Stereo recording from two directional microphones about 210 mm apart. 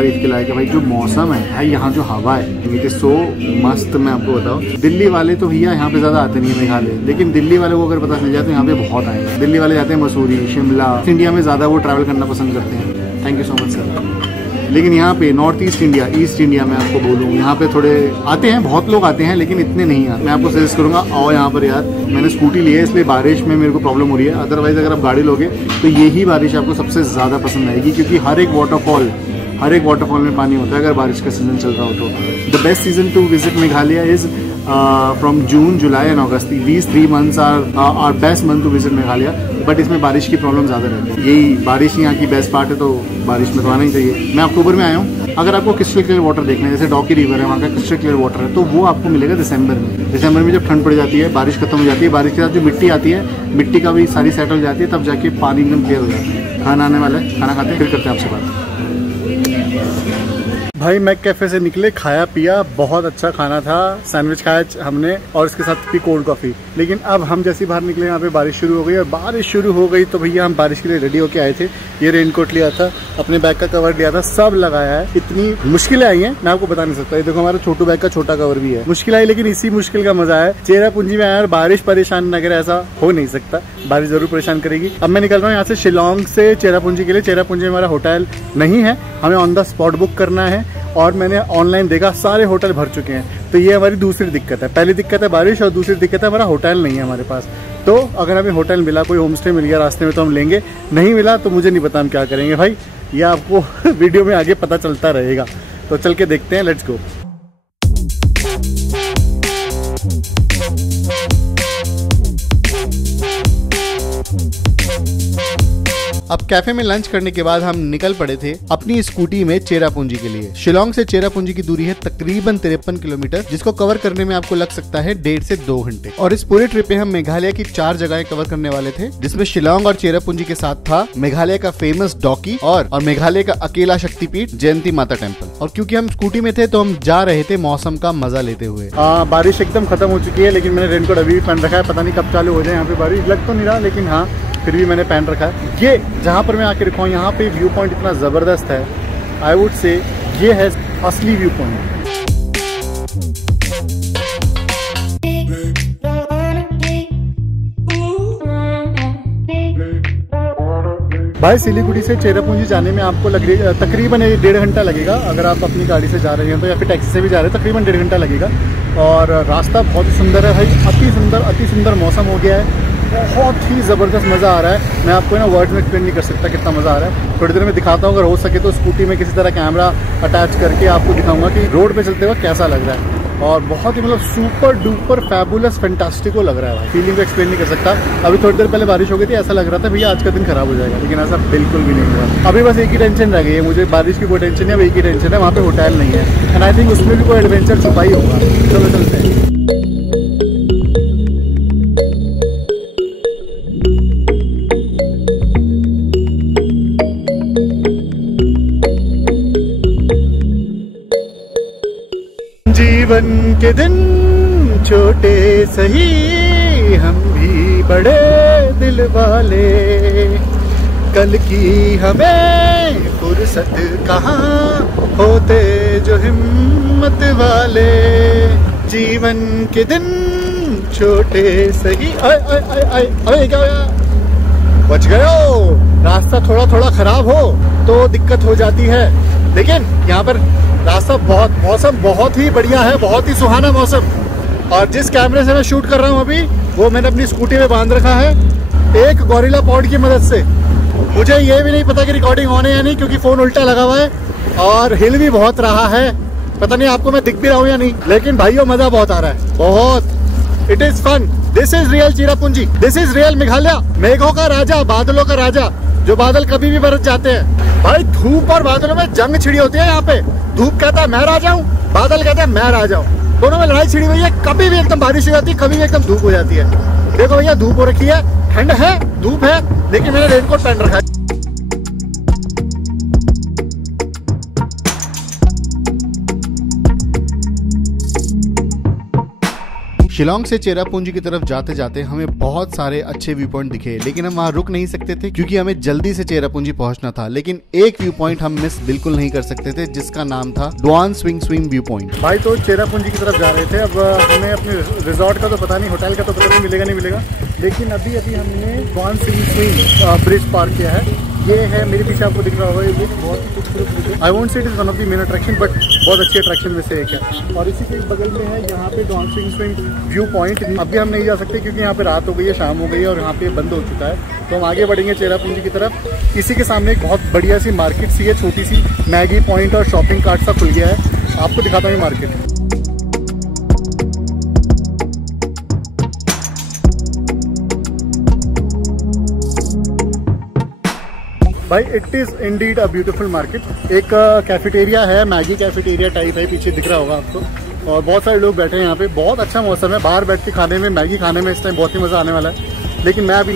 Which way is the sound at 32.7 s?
10° left (ahead or behind).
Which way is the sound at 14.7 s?
5° left (ahead or behind).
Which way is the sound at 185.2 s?
5° right (ahead or behind).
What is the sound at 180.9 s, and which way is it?
Speech, 10° right (ahead or behind).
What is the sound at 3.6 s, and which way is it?
Speech, 5° left (ahead or behind).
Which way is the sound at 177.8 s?
10° right (ahead or behind).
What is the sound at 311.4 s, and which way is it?
Speech, 15° right (ahead or behind).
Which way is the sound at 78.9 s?
5° right (ahead or behind).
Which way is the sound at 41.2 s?
5° left (ahead or behind).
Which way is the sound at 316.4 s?
15° right (ahead or behind).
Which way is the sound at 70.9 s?
15° right (ahead or behind).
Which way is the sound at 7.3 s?
5° left (ahead or behind).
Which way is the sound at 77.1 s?
10° left (ahead or behind).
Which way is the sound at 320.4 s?
15° right (ahead or behind).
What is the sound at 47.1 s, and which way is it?
Speech, 5° left (ahead or behind).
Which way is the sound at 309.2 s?
40° left (ahead or behind).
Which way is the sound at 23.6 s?
5° left (ahead or behind).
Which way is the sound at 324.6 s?
20° right (ahead or behind).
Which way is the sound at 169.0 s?
15° right (ahead or behind).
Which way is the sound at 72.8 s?
20° right (ahead or behind).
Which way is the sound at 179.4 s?
10° right (ahead or behind).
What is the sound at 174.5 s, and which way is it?
Speech, 10° right (ahead or behind).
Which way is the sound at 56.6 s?
10° left (ahead or behind).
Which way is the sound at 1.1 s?
5° left (ahead or behind).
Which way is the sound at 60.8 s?
10° right (ahead or behind).